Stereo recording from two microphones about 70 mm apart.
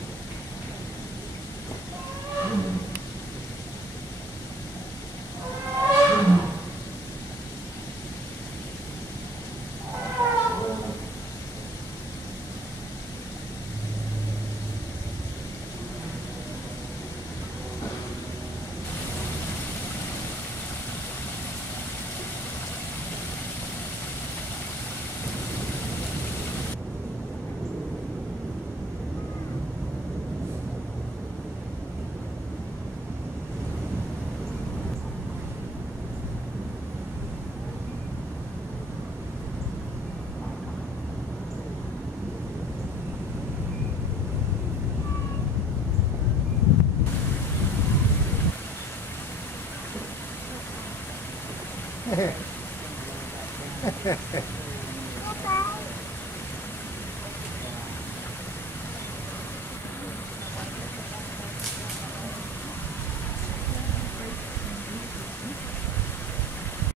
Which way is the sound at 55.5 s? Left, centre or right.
Left.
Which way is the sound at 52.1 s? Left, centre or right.
Left.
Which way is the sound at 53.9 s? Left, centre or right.
Left.